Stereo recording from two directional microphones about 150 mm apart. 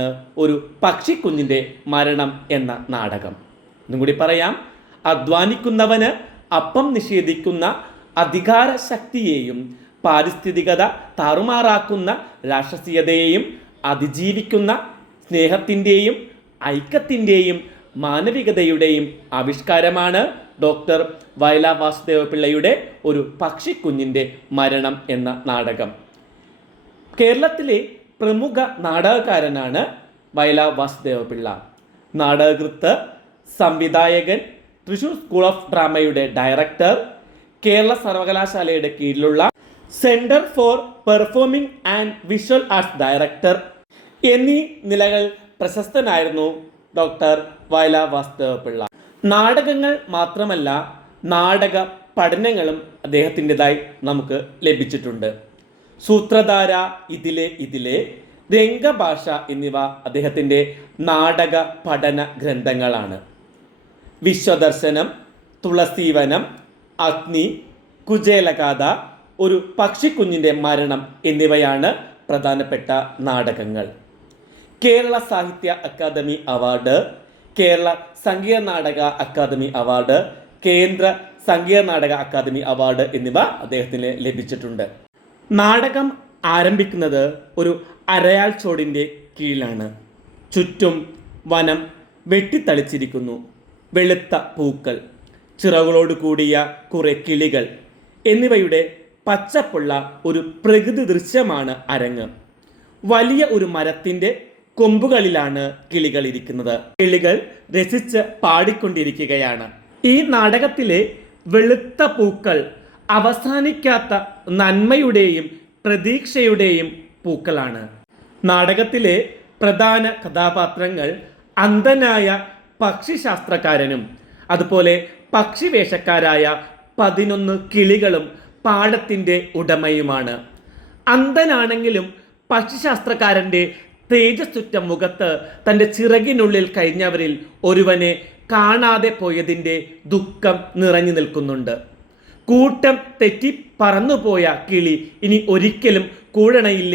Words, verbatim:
ഒരു പക്ഷിക്കുഞ്ഞിൻ്റെ മരണം എന്ന നാടകം. ഒന്നും കൂടി പറയാം. അധ്വാനിക്കുന്നവന് അപ്പം നിഷേധിക്കുന്ന അധികാര ശക്തിയെയും പാരിസ്ഥിതികത താറുമാറാക്കുന്ന രാക്ഷസീയതയെയും അതിജീവിക്കുന്ന സ്നേഹത്തിൻ്റെയും ഐക്യത്തിൻ്റെയും മാനവികതയുടെയും ആവിഷ്കാരമാണ് ഡോക്ടർ വയല വാസുദേവ പിള്ളയുടെ ഒരു പക്ഷിക്കുഞ്ഞിൻ്റെ മരണം എന്ന നാടകം. കേരളത്തിലെ പ്രമുഖ നാടകകാരനാണ് വയല വാസുദേവ പിള്ള. നാടകകൃത്ത്, സംവിധായകൻ, Thrissur school of ഡ്രാമയുടെ director, Kerala സർവകലാശാലയുടെ കീഴിലുള്ള centre for performing and visual arts director എന്നീ നിലകൾ പ്രശസ്തനായിരുന്നു ഡോക്ടർ വയല വാസുദേവ പിള്ള. നാടകങ്ങൾ മാത്രമല്ല, നാടക പഠനങ്ങളും അദ്ദേഹത്തിൻ്റെതായി നമുക്ക് ലഭിച്ചിട്ടുണ്ട്. സൂത്രധാര, ഇതിലെ ഇതിലെ, രംഗഭാഷ എന്നിവ അദ്ദേഹത്തിൻ്റെ നാടക പഠന ഗ്രന്ഥങ്ങളാണ്. വിശ്വദർശനം, തുളസീവനം, അഗ്നി, കുചേലഗാഥ, ഒരു പക്ഷിക്കുഞ്ഞിൻ്റെ മരണം എന്നിവയാണ് പ്രധാനപ്പെട്ട നാടകങ്ങൾ. കേരള സാഹിത്യ academy award, Kerala Sangeetha Nataka academy award, കേന്ദ്ര സംഗീത നാടക അക്കാദമി അവാർഡ് എന്നിവ അദ്ദേഹത്തിന് ലഭിച്ചിട്ടുണ്ട്. നാടകം ആരംഭിക്കുന്നത് ഒരു അരയാൽ ചോടിൻ്റെ കീഴിലാണ്. ചുറ്റും വനം വെട്ടിത്തളിച്ചിരിക്കുന്നു. വെളുത്ത പൂക്കൾ, ചിറകളോട് കൂടിയ കുറെ കിളികൾ എന്നിവയുടെ പച്ചപ്പുള്ള ഒരു പ്രകൃതി ദൃശ്യമാണ് അരങ്ങ്. വലിയ ഒരു മരത്തിൻ്റെ കൊമ്പുകളിലാണ് കിളികൾ ഇരിക്കുന്നത്. കിളികൾ രസിച്ച് പാടിക്കൊണ്ടിരിക്കുകയാണ്. ഈ നാടകത്തിലെ വെളുത്ത പൂക്കൾ അവസാനിക്കാത്ത നന്മയുടെയും പ്രതീക്ഷയുടെയും പൂക്കളാണ്. നാടകത്തിലെ പ്രധാന കഥാപാത്രങ്ങൾ അന്ധനായ പക്ഷിശാസ്ത്രകാരനും അതുപോലെ പക്ഷിവേഷക്കാരായ പതിനൊന്ന് കിളികളും പാടത്തിൻ്റെ ഉടമയുമാണ്. അന്ധനാണെങ്കിലും പക്ഷിശാസ്ത്രകാരൻ്റെ തേജസ്സുറ്റ മുഖത്ത് തൻ്റെ ചിറകിനുള്ളിൽ കഴിഞ്ഞവരിൽ ഒരുവനെ കാണാതെ പോയതിൻ്റെ ദുഃഖം നിറഞ്ഞു നിൽക്കുന്നുണ്ട്. കൂട്ടം തെറ്റി പറന്നുപോയ കിളി ഇനി ഒരിക്കലും കൂടണയില്ലേ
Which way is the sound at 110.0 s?
15° right (ahead or behind).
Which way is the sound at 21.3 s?
10° right (ahead or behind).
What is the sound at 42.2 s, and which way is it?
Speech, 15° right (ahead or behind).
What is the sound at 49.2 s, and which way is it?
Speech, 15° right (ahead or behind).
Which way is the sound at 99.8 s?
30° right (ahead or behind).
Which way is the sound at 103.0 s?
30° right (ahead or behind).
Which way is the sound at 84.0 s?
15° right (ahead or behind).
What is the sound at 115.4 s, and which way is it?
Speech, 10° right (ahead or behind).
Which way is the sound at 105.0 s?
35° right (ahead or behind).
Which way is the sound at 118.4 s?
15° right (ahead or behind).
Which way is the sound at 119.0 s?
30° right (ahead or behind).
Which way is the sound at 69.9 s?
15° right (ahead or behind).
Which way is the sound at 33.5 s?
15° right (ahead or behind).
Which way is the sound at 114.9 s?
25° right (ahead or behind).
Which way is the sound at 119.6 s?
15° right (ahead or behind).